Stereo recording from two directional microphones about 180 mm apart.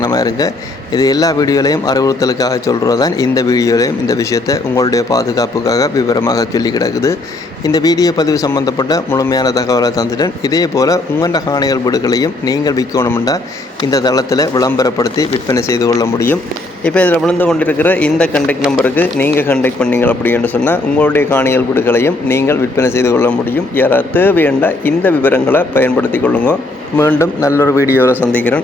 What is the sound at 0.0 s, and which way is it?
A man's voice, 20° left (ahead or behind).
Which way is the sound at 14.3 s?
20° left (ahead or behind).